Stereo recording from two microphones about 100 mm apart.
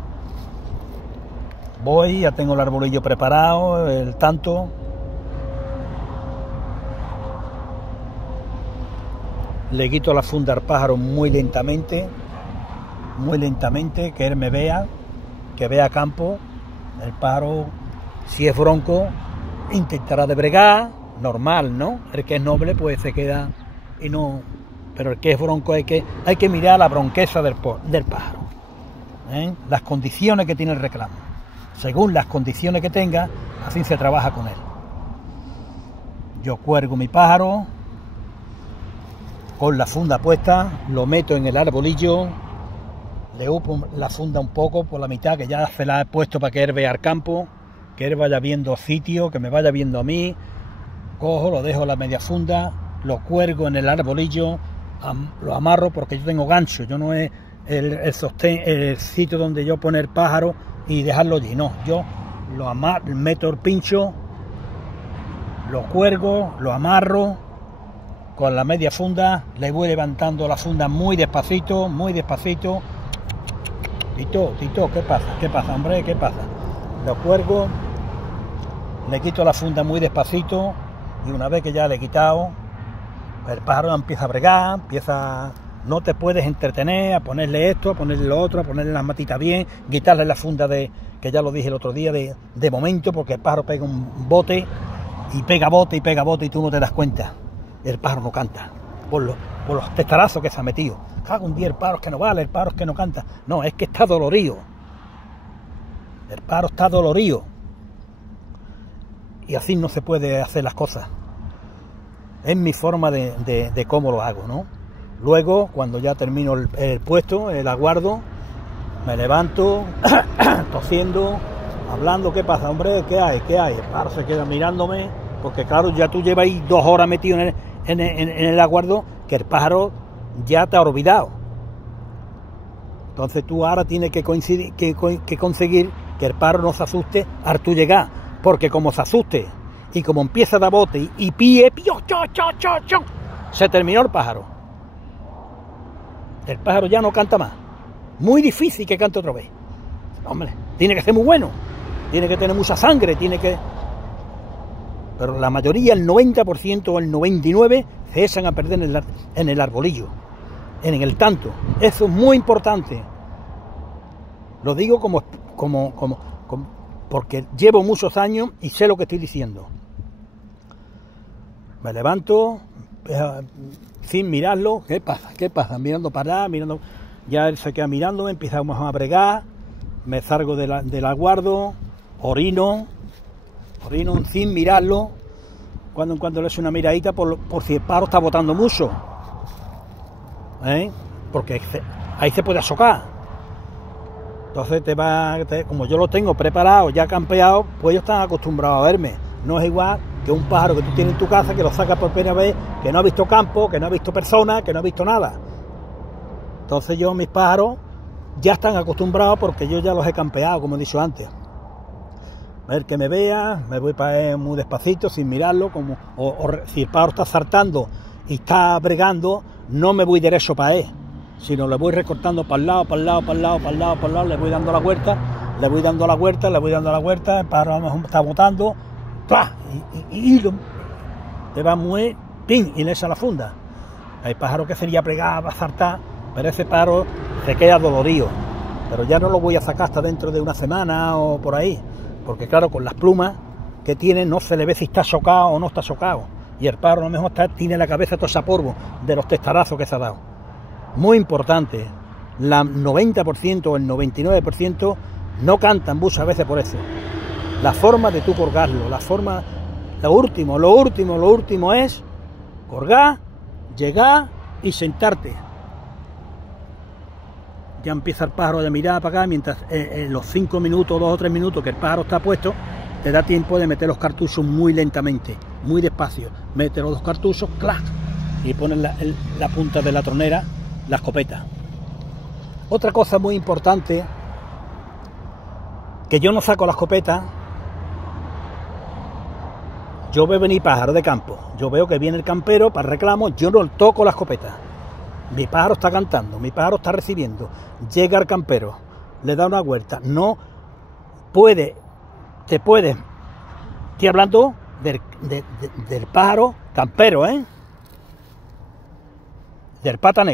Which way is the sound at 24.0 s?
30° left (ahead or behind).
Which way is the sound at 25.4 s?
35° left (ahead or behind).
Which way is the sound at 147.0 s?
30° left (ahead or behind).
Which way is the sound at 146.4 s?
20° left (ahead or behind).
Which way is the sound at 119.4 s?
35° left (ahead or behind).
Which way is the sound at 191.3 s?
25° left (ahead or behind).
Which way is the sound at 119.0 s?
30° left (ahead or behind).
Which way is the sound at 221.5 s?
55° left (ahead or behind).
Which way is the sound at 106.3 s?
30° left (ahead or behind).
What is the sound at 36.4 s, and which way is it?
Speech, 35° left (ahead or behind).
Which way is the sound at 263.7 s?
45° left (ahead or behind).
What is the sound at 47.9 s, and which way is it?
Speech, 15° left (ahead or behind).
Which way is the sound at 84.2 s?
30° left (ahead or behind).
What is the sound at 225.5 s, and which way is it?
A man's voice, 50° left (ahead or behind).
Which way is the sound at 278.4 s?
65° left (ahead or behind).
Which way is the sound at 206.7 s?
30° left (ahead or behind).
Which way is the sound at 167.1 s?
30° left (ahead or behind).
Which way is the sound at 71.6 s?
40° left (ahead or behind).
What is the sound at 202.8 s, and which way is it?
Speech, 35° left (ahead or behind).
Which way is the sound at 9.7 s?
30° left (ahead or behind).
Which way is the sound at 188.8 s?
Centre (ahead or behind).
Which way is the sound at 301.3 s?
25° left (ahead or behind).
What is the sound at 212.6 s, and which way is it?
Speech, 35° left (ahead or behind).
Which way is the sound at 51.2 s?
40° left (ahead or behind).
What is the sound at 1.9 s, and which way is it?
A man's voice, 30° left (ahead or behind).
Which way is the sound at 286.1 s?
30° left (ahead or behind).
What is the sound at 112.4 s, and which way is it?
Speech, 30° left (ahead or behind).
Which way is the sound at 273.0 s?
30° left (ahead or behind).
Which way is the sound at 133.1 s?
30° left (ahead or behind).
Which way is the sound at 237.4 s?
20° left (ahead or behind).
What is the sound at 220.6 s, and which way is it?
A man's voice, 40° left (ahead or behind).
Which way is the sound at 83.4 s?
25° left (ahead or behind).